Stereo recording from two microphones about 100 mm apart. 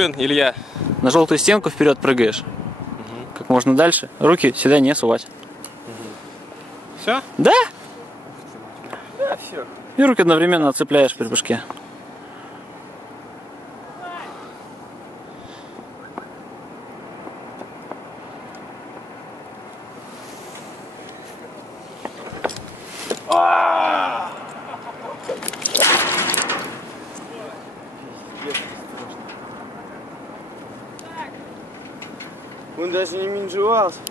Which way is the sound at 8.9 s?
20° right (ahead or behind).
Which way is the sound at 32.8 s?
25° right (ahead or behind).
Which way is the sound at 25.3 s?
5° left (ahead or behind).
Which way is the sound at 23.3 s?
Centre (ahead or behind).